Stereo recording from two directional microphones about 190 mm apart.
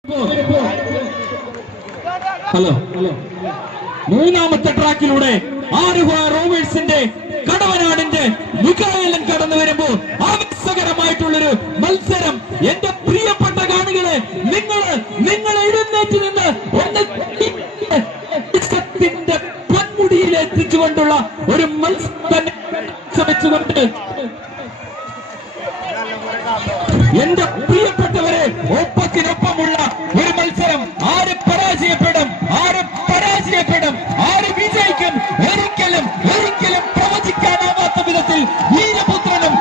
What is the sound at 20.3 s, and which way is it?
A man's voice, 30° right (ahead or behind).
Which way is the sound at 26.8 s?
30° right (ahead or behind).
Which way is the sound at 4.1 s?
35° right (ahead or behind).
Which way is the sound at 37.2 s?
35° right (ahead or behind).